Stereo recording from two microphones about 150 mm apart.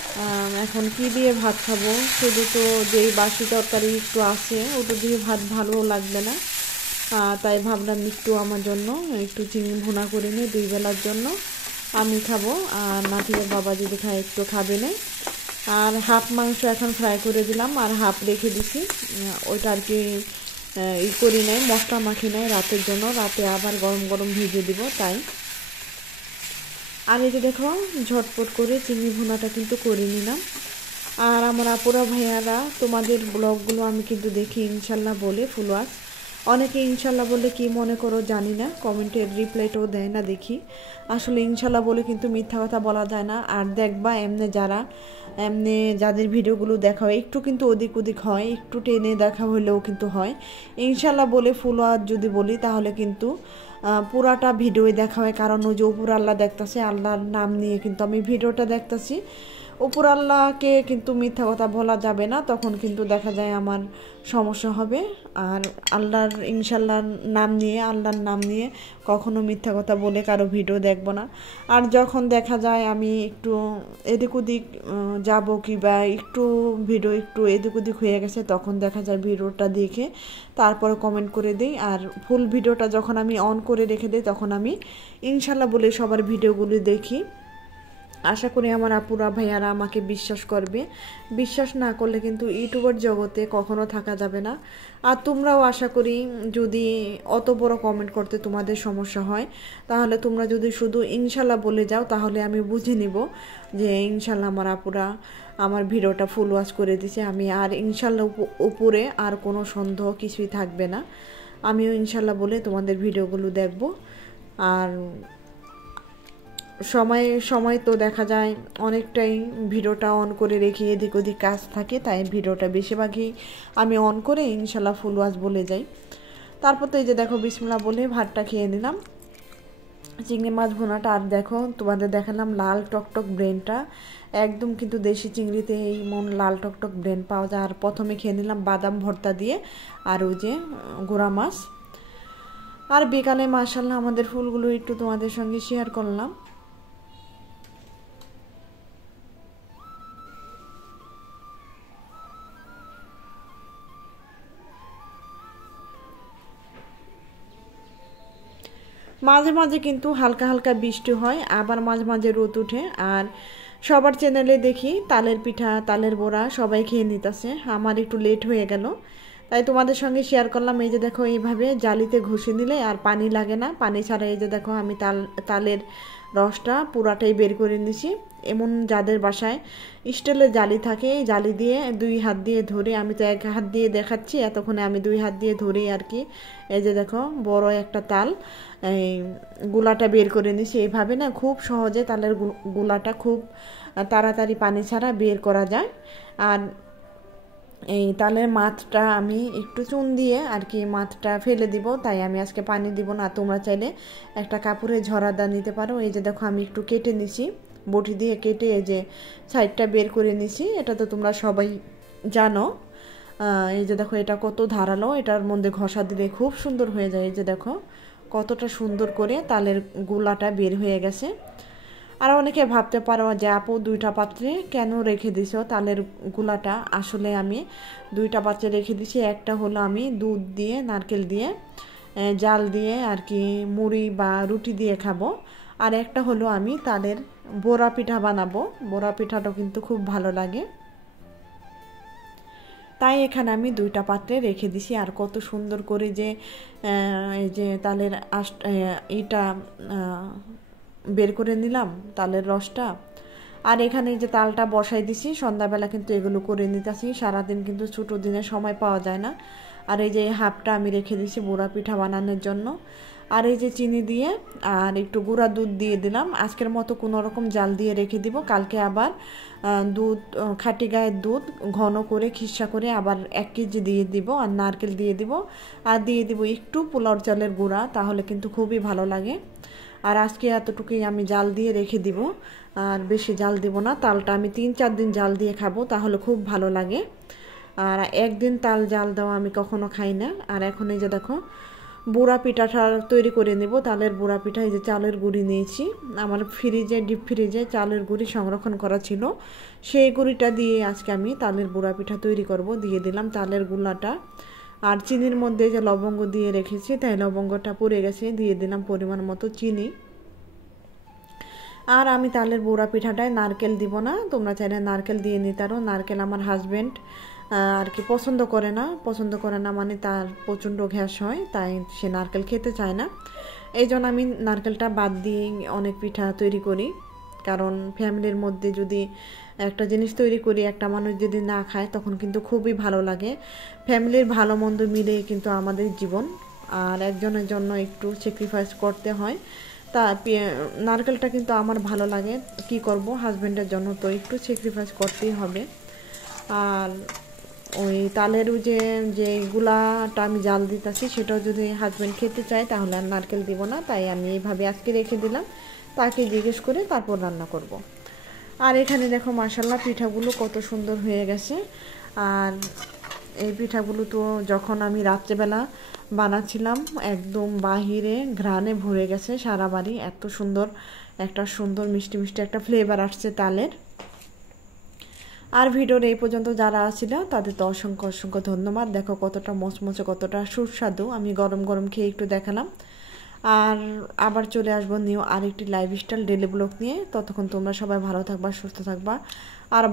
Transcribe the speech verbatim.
এখন কি দিয়ে ভাত খাবো, শুধু তো যেই বাসি তরকারি একটু আছে ওটা দিয়ে ভাত ভালো লাগবে না, তাই ভাবলাম একটু আমার জন্য একটু চিংড়ি ভুনা করে নিই, দুই বেলার জন্য আমি খাবো আর নাতির বাবা যদি খায় একটু খাবে না। আর হাফ মাংস এখন ফ্রাই করে দিলাম আর হাফ রেখে দিছি, ওইটা আর কি ই করি নাই, মশলা মাখি নাই রাতের জন্য, রাতে আবার গরম গরম ভেজে দিব তাই। আর এই যে দেখো ঝটপট করে চিংড়ি ভুনাটা কিন্তু করে নিলাম। আর আমার আপুরা ভাইয়ারা তোমাদের ব্লগগুলো আমি কিন্তু দেখি ইনশাল্লাহ বলে ফুলওয়াজ, অনেকে ইনশাল্লাহ বলে কি মনে করো জানি না, কমেন্টের রিপ্লাইটাও দেয় না দেখি। আসলে ইনশাল্লাহ বলে কিন্তু মিথ্যা কথা বলা যায় না। আর দেখবা এমনি যারা এমনি যাদের ভিডিওগুলো দেখা হয় একটু কিন্তু ওদিক ওদিক হয়, একটু টেনে দেখা হলেও কিন্তু হয়। ইনশাল্লাহ বলে ফুলওয়াজ যদি বলি তাহলে কিন্তু পুরাটা ভিডিওই দেখা হয়, কারণ ওই যে উপর আল্লাহ দেখতেছে, আল্লাহর নাম নিয়ে কিন্তু আমি ভিডিওটা দেখতেছি। উপর আল্লাহকে কিন্তু মিথ্যা কথা বলা যাবে না, তখন কিন্তু দেখা যায় আমার সমস্যা হবে। আর আল্লাহর ইনশাল্লাহর নাম নিয়ে আল্লাহর নাম নিয়ে কখনো মিথ্যা কথা বলে কারো ভিডিও দেখব না। আর যখন দেখা যায় আমি একটু এদিক ওদিক যাব কিংবা একটু ভিডিও একটু এদিক ওদিক হয়ে গেছে, তখন দেখা যায় ভিডিওটা দেখে তারপরে কমেন্ট করে দিই। আর ফুল ভিডিওটা যখন আমি অন করে রেখে দিই তখন আমি ইনশাল্লাহ বলে সবার ভিডিওগুলি দেখি। আশা করি আমার আপুরা ভাইয়ারা আমাকে বিশ্বাস করবে, বিশ্বাস না করলে কিন্তু ইউটিউবের জগতে কখনো থাকা যাবে না। আর তোমরাও আশা করি যদি অত বড় কমেন্ট করতে তোমাদের সমস্যা হয় তাহলে তোমরা যদি শুধু ইনশাল্লাহ বলে যাও তাহলে আমি বুঝে নিব যে ইনশাল্লাহ আমার আপুরা আমার ভিডিওটা ফুল ওয়াচ করে দিছে, আমি আর ইনশাল্লাহ উপরে আর কোনো সন্দেহ কিছুই থাকবে না, আমিও ইনশাল্লাহ বলে তোমাদের ভিডিওগুলো দেখব। আর সময় সময় তো দেখা যায় অনেকটাই ভিডিওটা অন করে রেখে এদিক ওদিক কাজ থাকে, তাই ভিডিওটা বেশিরভাগই আমি অন করে ইনশাল্লাহ ফুল ওয়াচ বলে যাই। তারপর তো এই যে দেখো বিসমিল্লাহ বলে ভাতটা খেয়ে নিলাম, চিংড়ি মাছ ভুনাটা। আর দেখো তোমাদের দেখালাম লাল টকটক ব্রেনটা, একদম কিন্তু দেশি চিংড়িতে এই মন লাল টকটক ব্রেন পাওয়া যায়। আর প্রথমে খেয়ে নিলাম বাদাম ভর্তা দিয়ে আর ওই যে গোড়া মাছ। আর বিকালে মাশাআল্লাহ আমাদের ফুলগুলো একটু তোমাদের সঙ্গে শেয়ার করলাম। মাঝে মাঝে কিন্তু হালকা হালকা বৃষ্টি হয়, আবার মাঝে মাঝে রোদ উঠে। আর সবার চ্যানেলে দেখি তালের পিঠা তালের বড়া সবাই খেয়ে নিতেছে, আমার একটু লেট হয়ে গেল তাই তোমাদের সঙ্গে শেয়ার করলাম। এই যে দেখো এইভাবে জালিতে ঘষে নিলে আর পানি লাগে না, পানি ছাড়া এই যে দেখো আমি তাল তালের রসটা পুরাটাই বের করে নিছি। এমন যাদের বাসায় স্টিলের জালি থাকে এই জালি দিয়ে দুই হাত দিয়ে ধরে, আমি তো এক হাত দিয়ে দেখাচ্ছি, এতক্ষণে আমি দুই হাত দিয়ে ধরেই আর কি এই যে দেখো বড় একটা তাল এই গোলাটা বের করে নিছি। এইভাবে না খুব সহজে তালের গোলাটা খুব তাড়াতাড়ি পানি ছাড়া বের করা যায়। আর এই তালের মাথটা আমি একটু চুন দিয়ে আর কি মাথটা ফেলে দিব, তাই আমি আজকে পানি দিব না। তোমরা চাইলে একটা কাপড়ে ঝরাদা নিতে পারো। এই যে দেখো আমি একটু কেটে নিছি, বটি দিয়ে কেটে এই যে সাইডটা বের করে নিছি। এটা তো তোমরা সবাই জানো। এই যে দেখো এটা কত ধারালো, এটার মধ্যে ঘষা দিলে খুব সুন্দর হয়ে যায়। এই যে দেখো কতটা সুন্দর করে তালের গোলাটা বের হয়ে গেছে। আর অনেকে ভাবতে পারো যে আপু দুইটা পাত্রে কেন রেখে দিছো তালের গোলাটা। আসলে আমি দুইটা পাত্রে রেখে দিছি। একটা হলো আমি দুধ দিয়ে নারকেল দিয়ে জাল দিয়ে আর কি মুড়ি বা রুটি দিয়ে খাবো, আর একটা হলো আমি তালের বড়া পিঠা বানাবো। বড়া পিঠাটাও কিন্তু খুব ভালো লাগে, তাই এখানে আমি দুইটা পাত্রে রেখে দিছি। আর কত সুন্দর করে যে এই যে তালের এটা বের করে নিলাম তালের রসটা। আর এখানে যে তালটা বসাই দিছি, সন্ধ্যাবেলা কিন্তু এগুলো করে নিতেছি। সারাদিন কিন্তু ছোটো দিনে সময় পাওয়া যায় না। আর এই যে হাফটা আমি রেখে দিছি বড়া পিঠা বানানোর জন্য। আর এই যে চিনি দিয়ে আর একটু গুঁড়া দুধ দিয়ে দিলাম। আজকের মতো কোনো রকম জাল দিয়ে রেখে দিব, কালকে আবার দুধ খাঁটি গায়ের দুধ ঘন করে খিসা করে আবার এক কেজি দিয়ে দিব, আর নারকেল দিয়ে দিব, আর দিয়ে দিব একটু পোলাও চালের গুঁড়া, তাহলে কিন্তু খুবই ভালো লাগে। আর আজকে এতটুকুই আমি জাল দিয়ে রেখে দিব, আর বেশি জাল দিব না। তালটা আমি তিন চার দিন জাল দিয়ে খাবো, তাহলে খুব ভালো লাগে। আর একদিন তাল জাল দেওয়া আমি কখনো খাই না। আর এখন এই যে দেখো বুড়া পিঠাটা তৈরি করে নেব। তালের বুড়া পিঠা এই যে চালের গুঁড়ি নিয়েছি, আমার ফ্রিজে ডিপ ফ্রিজে চালের গুঁড়ি সংরক্ষণ করা ছিল, সেই গুঁড়িটা দিয়ে আজকে আমি তালের বুড়া পিঠা তৈরি করব। দিয়ে দিলাম তালের গুলাটা, আর চিনির মধ্যে যে লবঙ্গ দিয়ে রেখেছি তাই লবঙ্গটা পড়ে গেছে, দিয়ে দিলাম পরিমাণ মতো চিনি। আর আমি তালের বুড়া পিঠাটায় নারকেল দিব না, তোমরা চাইলে নারকেল দিয়ে নিতে পারো। নারকেল আমার হাজব্যান্ড আর কি পছন্দ করে না, পছন্দ করে না মানে তার প্রচণ্ড গ্যাস হয়, তাই সে নারকেল খেতে চায় না। এই জন্য আমি নারকেলটা বাদ দিয়ে অনেক পিঠা তৈরি করি, কারণ ফ্যামিলির মধ্যে যদি একটা জিনিস তৈরি করি একটা মানুষ যদি না খায় তখন কিন্তু খুবই ভালো লাগে। ফ্যামিলির ভালো মন্দ মিলে কিন্তু আমাদের জীবন, আর একজনের জন্য একটু স্যাক্রিফাইস করতে হয়। তা নারকেলটা কিন্তু আমার ভালো লাগে, কি করব হাজব্যান্ডের জন্য তো একটু স্যাক্রিফাইস করতেই হবে। আর ওই তালের যে যেগুলাটা আমি জাল দিতেছি সেটাও যদি হাজব্যান্ড খেতে চায় তাহলে আর নারকেল দিব না, তাই আমি এইভাবে আজকে রেখে দিলাম, তাকে জিজ্ঞেস করে তারপর রান্না করব। আর এখানে দেখো মাশাআল্লাহ পিঠাগুলো কত সুন্দর হয়ে গেছে। আর এই পিঠাগুলো তো যখন আমি রাত্রেবেলা বানাচ্ছিলাম একদম বাহিরে ঘ্রাণে ভরে গেছে সারা বাড়ি, এত সুন্দর একটা সুন্দর মিষ্টি মিষ্টি একটা ফ্লেভার আসছে তালের। আর ভিডিওর এই পর্যন্ত যারা ছিল তাদের তো অসংখ্য অসংখ্য ধন্যবাদ। দেখো কতটা মচমচে কতটা সুস্বাদু, আমি গরম গরম খেয়ে একটু দেখালাম। আর আবার চলে আসবো নিউ আরেকটি লাইফস্টাইল ডেলি ব্লগ নিয়ে। ততক্ষণ তোমরা সবাই ভালো থাকবা, সুস্থ থাকবা। আর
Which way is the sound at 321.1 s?
30° right (ahead or behind).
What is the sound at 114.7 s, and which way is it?
Music, 35° right (ahead or behind).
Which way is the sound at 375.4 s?
40° right (ahead or behind).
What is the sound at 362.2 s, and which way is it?
Speech, 30° right (ahead or behind).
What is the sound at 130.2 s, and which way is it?
Speech, 30° right (ahead or behind).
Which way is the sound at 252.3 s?
30° right (ahead or behind).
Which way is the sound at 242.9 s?
45° right (ahead or behind).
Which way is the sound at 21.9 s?
45° right (ahead or behind).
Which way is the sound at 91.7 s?
35° right (ahead or behind).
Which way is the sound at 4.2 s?
30° right (ahead or behind).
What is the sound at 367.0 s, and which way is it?
A woman's voice, 35° right (ahead or behind).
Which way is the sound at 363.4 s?
30° right (ahead or behind).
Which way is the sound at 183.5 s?
30° right (ahead or behind).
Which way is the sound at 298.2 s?
30° right (ahead or behind).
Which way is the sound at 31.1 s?
45° right (ahead or behind).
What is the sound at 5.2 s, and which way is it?
Frying, 40° right (ahead or behind).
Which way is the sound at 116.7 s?
30° right (ahead or behind).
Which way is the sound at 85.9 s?
45° right (ahead or behind).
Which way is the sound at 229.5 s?
35° right (ahead or behind).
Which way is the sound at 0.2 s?
40° right (ahead or behind).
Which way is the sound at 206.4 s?
25° right (ahead or behind).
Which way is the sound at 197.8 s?
30° right (ahead or behind).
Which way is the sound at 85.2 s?
55° right (ahead or behind).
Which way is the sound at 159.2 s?
50° right (ahead or behind).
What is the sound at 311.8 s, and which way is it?
Speech, 35° right (ahead or behind).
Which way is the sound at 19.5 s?
40° right (ahead or behind).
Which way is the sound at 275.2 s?
35° right (ahead or behind).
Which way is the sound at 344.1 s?
30° right (ahead or behind).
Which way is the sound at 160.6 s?
40° right (ahead or behind).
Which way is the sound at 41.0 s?
40° right (ahead or behind).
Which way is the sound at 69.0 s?
40° right (ahead or behind).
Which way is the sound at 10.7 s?
40° right (ahead or behind).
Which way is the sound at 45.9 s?
45° right (ahead or behind).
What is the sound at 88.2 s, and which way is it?
Speech, 35° right (ahead or behind).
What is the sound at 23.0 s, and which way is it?
Frying, 45° right (ahead or behind).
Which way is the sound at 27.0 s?
45° right (ahead or behind).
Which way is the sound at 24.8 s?
40° right (ahead or behind).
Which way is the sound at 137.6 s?
35° right (ahead or behind).